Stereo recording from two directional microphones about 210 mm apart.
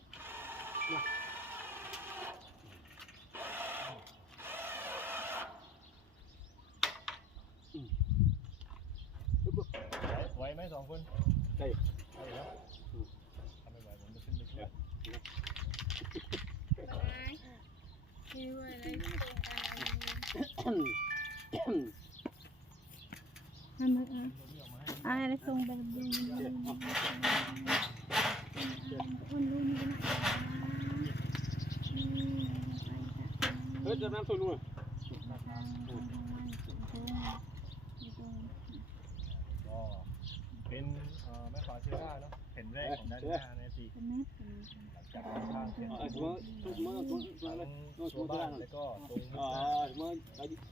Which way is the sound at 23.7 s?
40° left (ahead or behind).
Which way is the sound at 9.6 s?
Centre (ahead or behind).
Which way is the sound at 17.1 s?
50° left (ahead or behind).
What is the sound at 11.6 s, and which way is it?
Music, centre (ahead or behind).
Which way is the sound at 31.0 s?
55° left (ahead or behind).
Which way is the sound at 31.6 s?
35° left (ahead or behind).